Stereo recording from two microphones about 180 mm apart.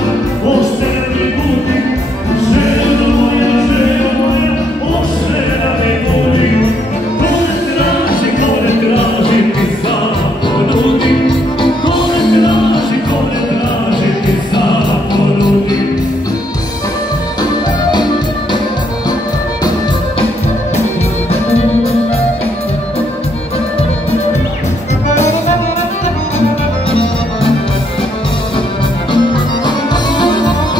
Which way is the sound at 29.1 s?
25° left (ahead or behind).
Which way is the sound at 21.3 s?
35° left (ahead or behind).